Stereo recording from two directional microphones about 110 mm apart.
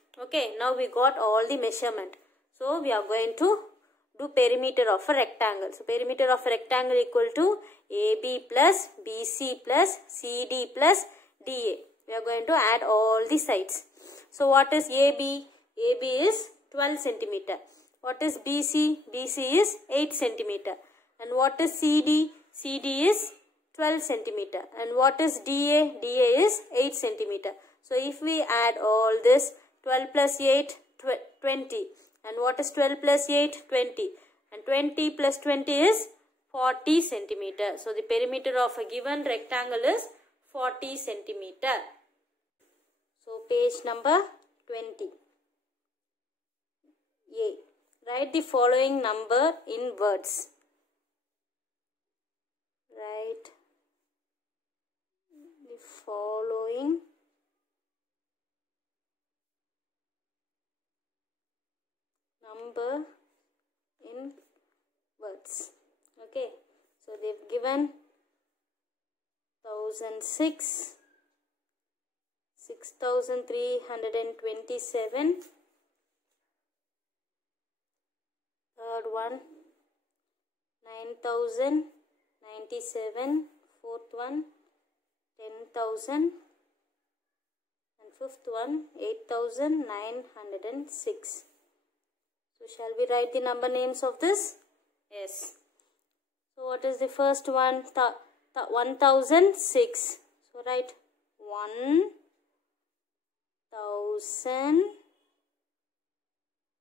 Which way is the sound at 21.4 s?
30° left (ahead or behind).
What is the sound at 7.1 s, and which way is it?
Speech, 25° left (ahead or behind).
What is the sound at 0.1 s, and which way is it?
A woman's voice, centre (ahead or behind).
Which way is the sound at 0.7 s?
15° left (ahead or behind).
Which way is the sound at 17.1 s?
20° left (ahead or behind).